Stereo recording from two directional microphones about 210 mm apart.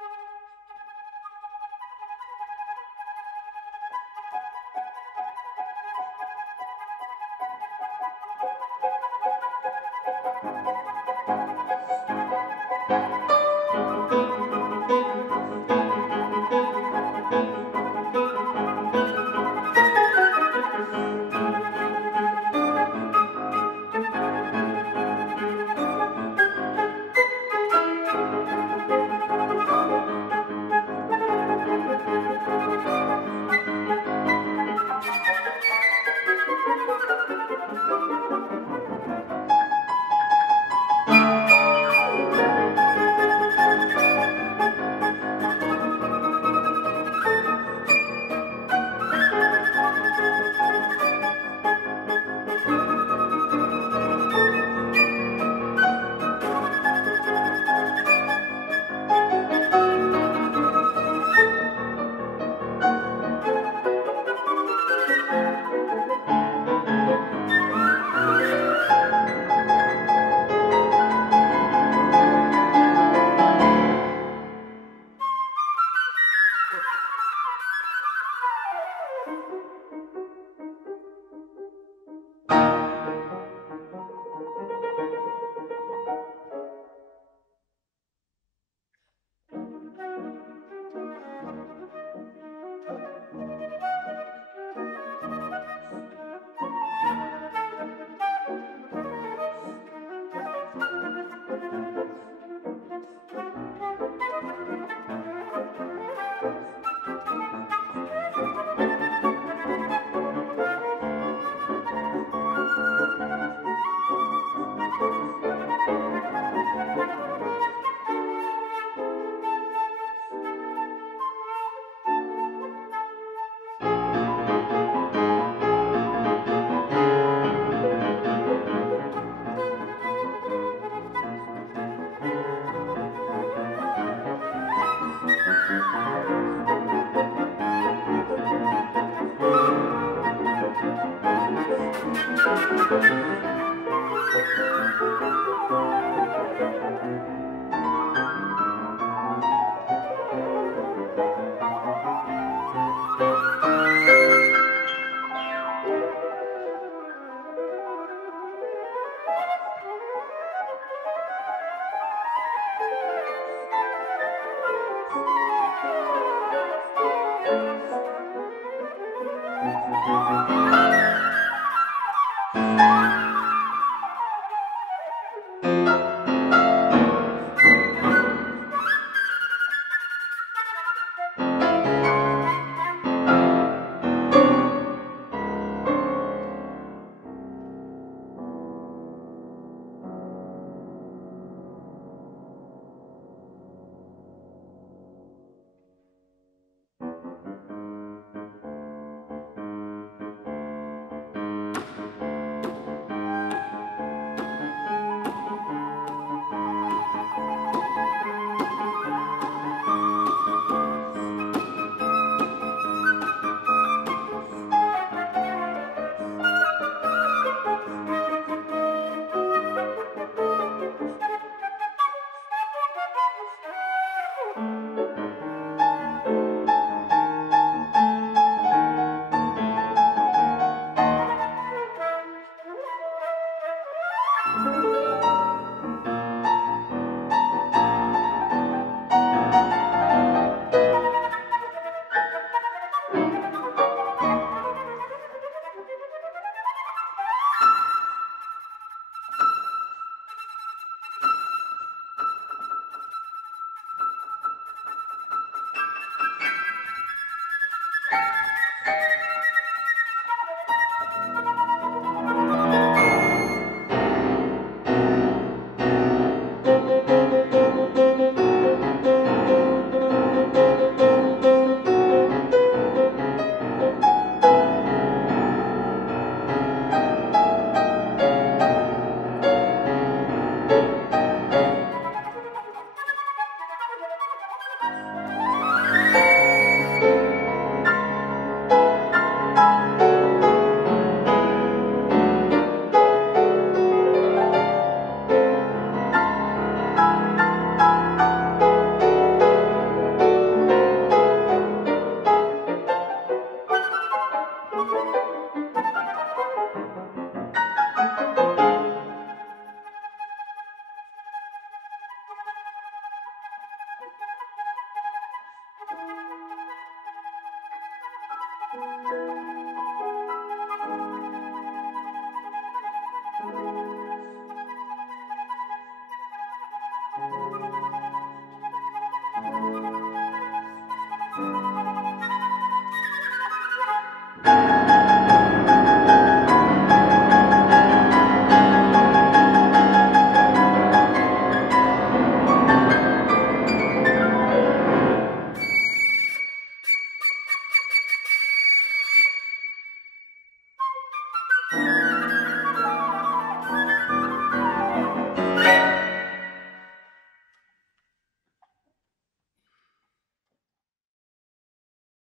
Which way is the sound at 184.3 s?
Centre (ahead or behind).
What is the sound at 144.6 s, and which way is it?
Music, 15° right (ahead or behind).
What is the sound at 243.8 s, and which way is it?
Music, centre (ahead or behind).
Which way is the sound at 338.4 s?
Centre (ahead or behind).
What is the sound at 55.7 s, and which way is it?
Music, centre (ahead or behind).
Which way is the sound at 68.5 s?
Centre (ahead or behind).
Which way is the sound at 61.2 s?
15° right (ahead or behind).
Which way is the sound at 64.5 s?
15° right (ahead or behind).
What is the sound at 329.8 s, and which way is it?
Flute, 15° right (ahead or behind).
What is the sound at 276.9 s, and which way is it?
Music, centre (ahead or behind).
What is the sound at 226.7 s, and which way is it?
Music, centre (ahead or behind).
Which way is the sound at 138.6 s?
15° right (ahead or behind).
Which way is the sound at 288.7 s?
Centre (ahead or behind).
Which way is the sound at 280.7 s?
Centre (ahead or behind).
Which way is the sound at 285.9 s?
Centre (ahead or behind).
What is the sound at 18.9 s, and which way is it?
Flute, centre (ahead or behind).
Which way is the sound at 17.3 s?
Centre (ahead or behind).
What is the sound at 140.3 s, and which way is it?
Music, 15° right (ahead or behind).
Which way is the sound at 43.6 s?
15° right (ahead or behind).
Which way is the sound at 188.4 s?
10° right (ahead or behind).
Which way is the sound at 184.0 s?
15° right (ahead or behind).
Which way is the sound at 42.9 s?
Centre (ahead or behind).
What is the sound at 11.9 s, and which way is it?
Music, 15° right (ahead or behind).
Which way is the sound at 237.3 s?
Centre (ahead or behind).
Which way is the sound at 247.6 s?
Centre (ahead or behind).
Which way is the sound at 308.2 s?
Centre (ahead or behind).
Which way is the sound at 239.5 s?
Centre (ahead or behind).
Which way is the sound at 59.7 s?
Centre (ahead or behind).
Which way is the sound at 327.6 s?
15° right (ahead or behind).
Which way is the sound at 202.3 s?
5° right (ahead or behind).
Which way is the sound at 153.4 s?
Centre (ahead or behind).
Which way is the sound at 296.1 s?
Centre (ahead or behind).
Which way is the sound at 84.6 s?
Centre (ahead or behind).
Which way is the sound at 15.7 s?
Centre (ahead or behind).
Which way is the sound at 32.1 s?
Centre (ahead or behind).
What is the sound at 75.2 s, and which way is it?
Flute, 15° right (ahead or behind).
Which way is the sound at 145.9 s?
Centre (ahead or behind).